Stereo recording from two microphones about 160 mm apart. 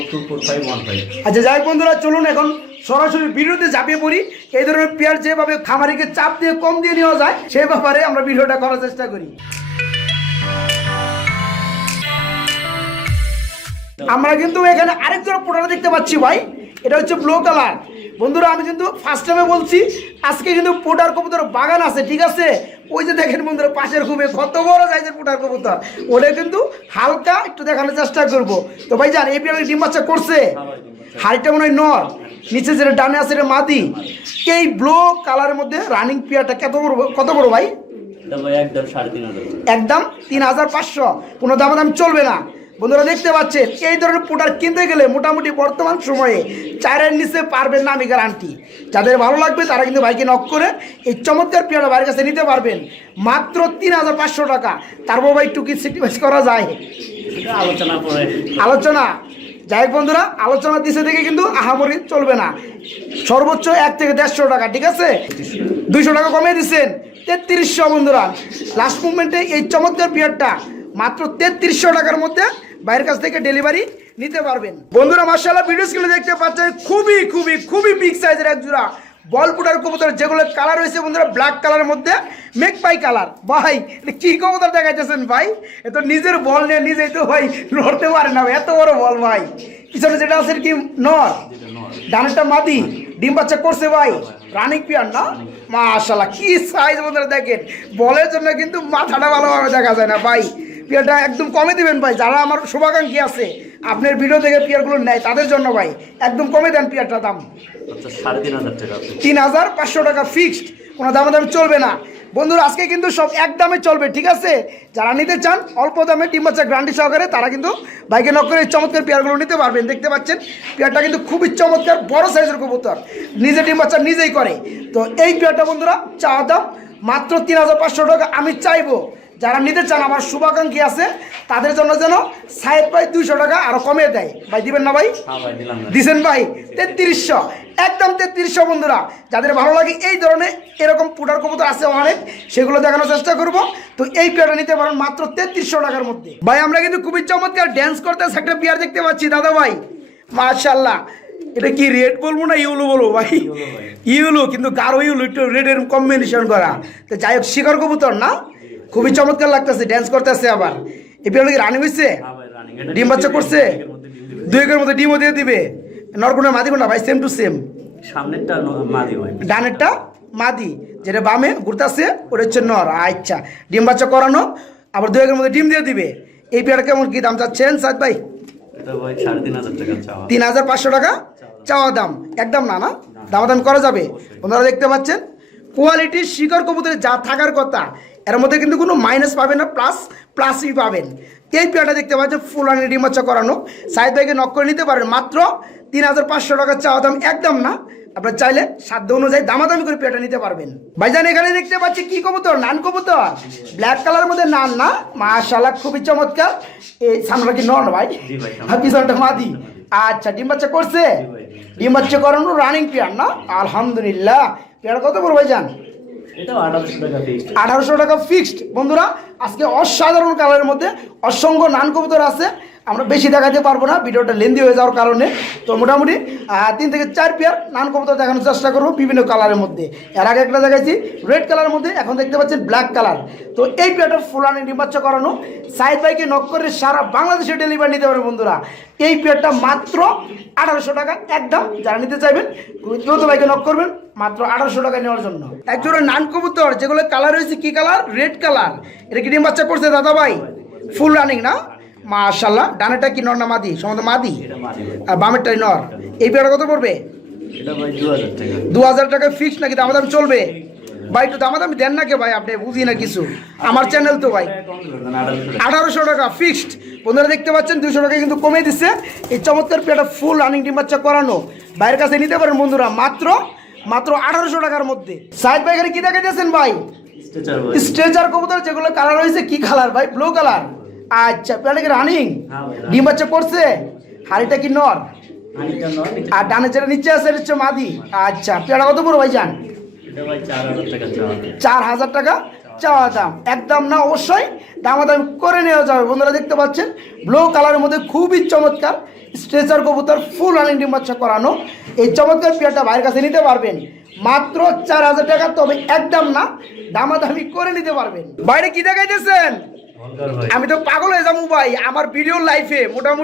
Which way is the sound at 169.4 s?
5° right (ahead or behind).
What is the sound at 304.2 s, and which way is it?
A woman's voice, 5° right (ahead or behind).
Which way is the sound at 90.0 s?
10° left (ahead or behind).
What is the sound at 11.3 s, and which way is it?
Music, centre (ahead or behind).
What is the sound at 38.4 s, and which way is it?
A man's voice, 35° right (ahead or behind).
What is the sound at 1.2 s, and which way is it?
Speech, 10° left (ahead or behind).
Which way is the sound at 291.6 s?
Centre (ahead or behind).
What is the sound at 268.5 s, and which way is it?
A woman's voice, 10° left (ahead or behind).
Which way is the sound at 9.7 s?
Centre (ahead or behind).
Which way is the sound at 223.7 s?
Centre (ahead or behind).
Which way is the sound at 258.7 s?
Centre (ahead or behind).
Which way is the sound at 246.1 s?
Centre (ahead or behind).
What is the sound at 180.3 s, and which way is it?
A man's voice, centre (ahead or behind).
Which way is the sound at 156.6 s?
Centre (ahead or behind).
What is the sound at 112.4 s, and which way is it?
Speech, 10° right (ahead or behind).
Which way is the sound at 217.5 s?
Centre (ahead or behind).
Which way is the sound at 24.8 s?
15° left (ahead or behind).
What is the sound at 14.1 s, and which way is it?
Speech, centre (ahead or behind).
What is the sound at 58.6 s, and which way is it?
A man's voice, 10° right (ahead or behind).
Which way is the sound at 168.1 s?
15° left (ahead or behind).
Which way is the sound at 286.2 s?
Centre (ahead or behind).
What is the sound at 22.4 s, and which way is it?
A man's voice, centre (ahead or behind).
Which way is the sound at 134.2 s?
Centre (ahead or behind).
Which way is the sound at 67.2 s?
Centre (ahead or behind).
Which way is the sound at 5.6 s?
15° left (ahead or behind).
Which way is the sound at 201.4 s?
5° left (ahead or behind).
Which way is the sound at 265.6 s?
Centre (ahead or behind).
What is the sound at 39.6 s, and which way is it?
Speech, centre (ahead or behind).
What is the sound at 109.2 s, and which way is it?
Speech, 5° left (ahead or behind).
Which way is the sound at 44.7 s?
Centre (ahead or behind).